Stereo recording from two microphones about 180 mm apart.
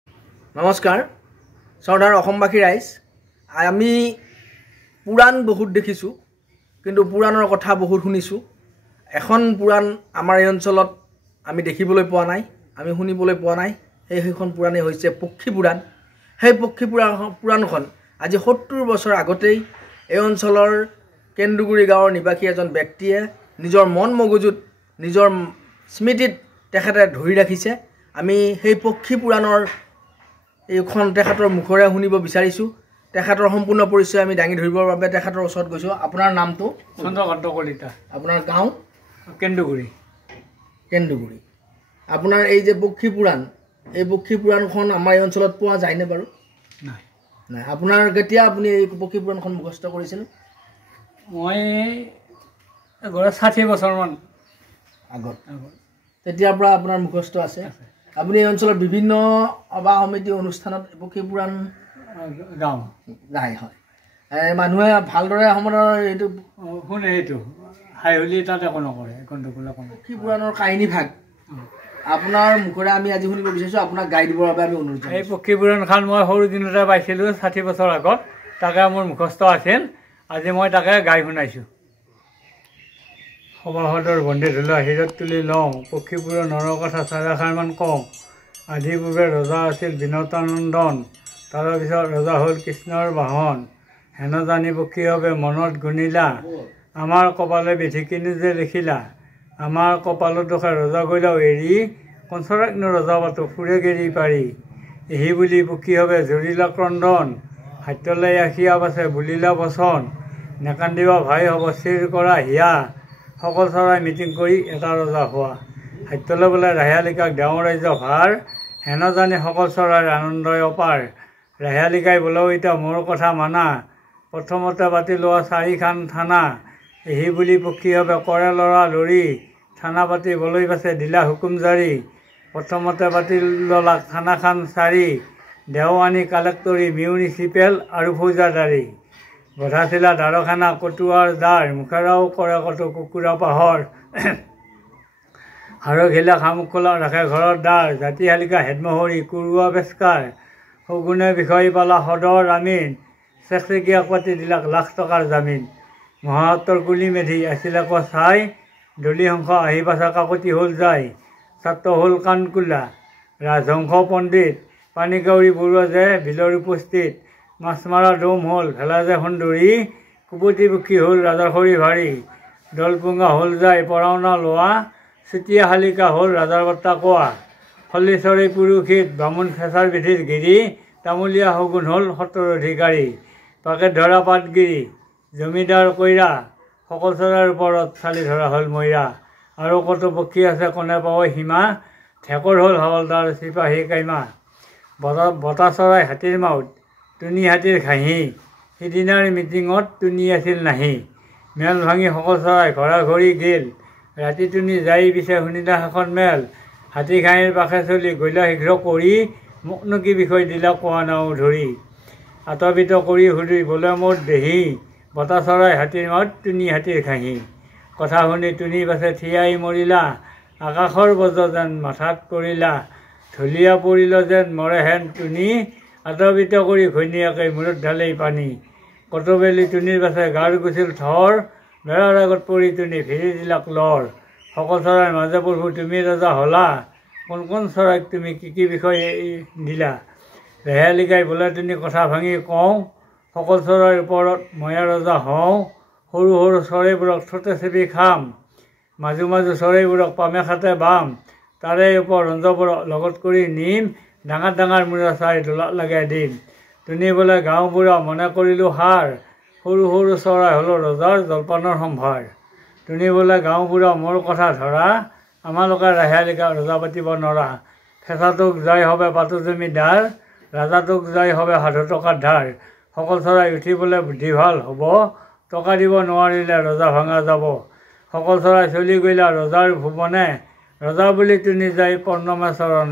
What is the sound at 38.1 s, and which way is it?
A man's voice, 40° right (ahead or behind).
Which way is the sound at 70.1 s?
15° right (ahead or behind).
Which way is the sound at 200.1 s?
10° right (ahead or behind).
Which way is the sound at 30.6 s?
5° left (ahead or behind).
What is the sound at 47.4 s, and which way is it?
Speech, 45° right (ahead or behind).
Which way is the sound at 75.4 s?
5° left (ahead or behind).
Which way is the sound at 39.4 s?
5° right (ahead or behind).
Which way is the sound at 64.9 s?
5° right (ahead or behind).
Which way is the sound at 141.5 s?
5° left (ahead or behind).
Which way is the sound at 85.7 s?
Centre (ahead or behind).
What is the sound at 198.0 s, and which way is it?
Speech, 10° right (ahead or behind).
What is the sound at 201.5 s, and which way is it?
A man's voice, 15° left (ahead or behind).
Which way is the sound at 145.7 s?
5° left (ahead or behind).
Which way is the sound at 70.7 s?
15° right (ahead or behind).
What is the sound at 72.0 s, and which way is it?
A man's voice, 20° right (ahead or behind).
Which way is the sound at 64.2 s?
20° right (ahead or behind).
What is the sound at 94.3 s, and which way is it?
A man's voice, 5° left (ahead or behind).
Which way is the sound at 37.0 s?
25° left (ahead or behind).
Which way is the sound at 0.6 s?
Centre (ahead or behind).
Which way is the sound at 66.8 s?
30° left (ahead or behind).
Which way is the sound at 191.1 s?
20° left (ahead or behind).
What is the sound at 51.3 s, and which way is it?
A man's voice, 20° left (ahead or behind).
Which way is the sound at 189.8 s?
20° left (ahead or behind).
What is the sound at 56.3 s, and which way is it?
Speech, 35° right (ahead or behind).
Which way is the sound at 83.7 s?
10° left (ahead or behind).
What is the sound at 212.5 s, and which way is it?
Speech, 5° left (ahead or behind).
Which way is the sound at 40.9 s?
55° right (ahead or behind).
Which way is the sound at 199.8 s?
10° left (ahead or behind).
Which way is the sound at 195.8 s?
10° left (ahead or behind).